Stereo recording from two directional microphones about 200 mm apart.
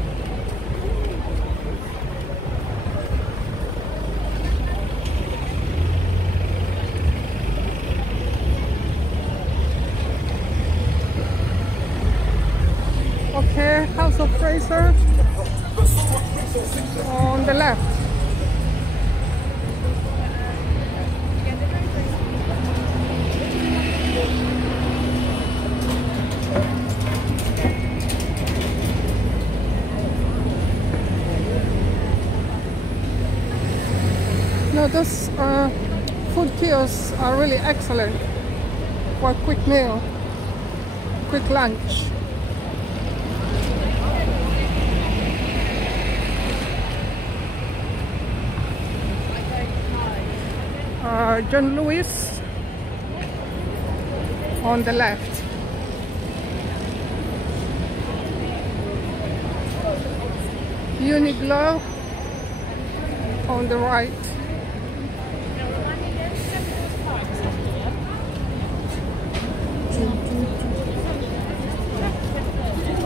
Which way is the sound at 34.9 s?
15° right (ahead or behind).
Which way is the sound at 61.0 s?
5° right (ahead or behind).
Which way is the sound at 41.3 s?
15° right (ahead or behind).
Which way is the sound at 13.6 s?
10° right (ahead or behind).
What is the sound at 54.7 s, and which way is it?
Speech, 10° right (ahead or behind).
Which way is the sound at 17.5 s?
15° right (ahead or behind).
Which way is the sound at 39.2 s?
15° right (ahead or behind).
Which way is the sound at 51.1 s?
10° right (ahead or behind).